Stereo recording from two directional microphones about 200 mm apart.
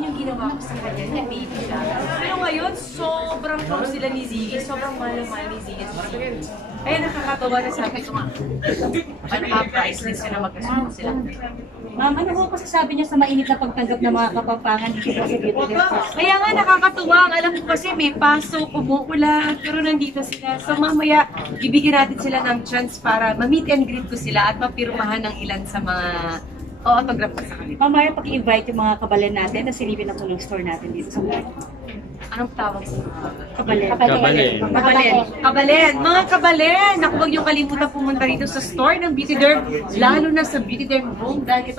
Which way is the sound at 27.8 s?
40° right (ahead or behind).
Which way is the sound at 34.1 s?
20° left (ahead or behind).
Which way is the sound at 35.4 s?
10° right (ahead or behind).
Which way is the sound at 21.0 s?
5° right (ahead or behind).